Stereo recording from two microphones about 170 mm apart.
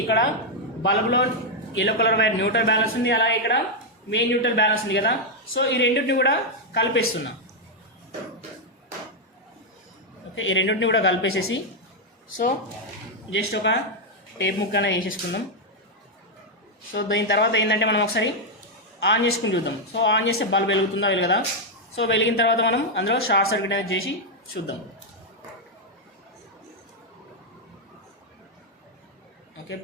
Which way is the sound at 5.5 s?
85° left.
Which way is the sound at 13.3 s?
90° left.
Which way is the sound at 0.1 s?
70° left (ahead or behind).